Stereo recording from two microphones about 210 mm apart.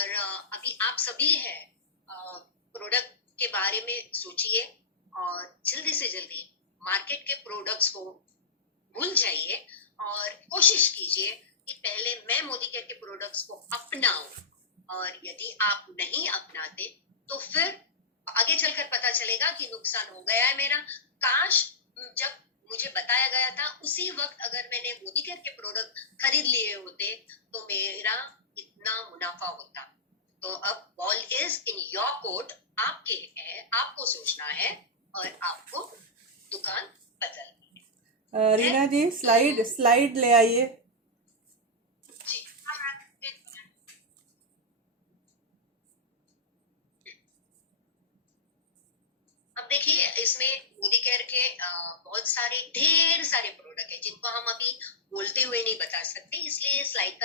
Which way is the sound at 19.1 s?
10° left (ahead or behind).